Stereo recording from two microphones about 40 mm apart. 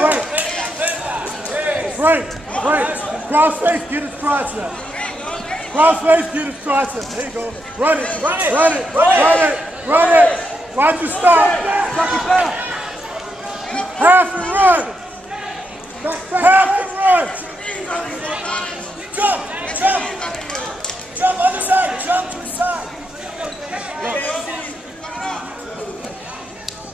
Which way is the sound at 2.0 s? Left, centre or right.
Right.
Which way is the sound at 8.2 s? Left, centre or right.
Right.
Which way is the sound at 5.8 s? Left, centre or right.
Right.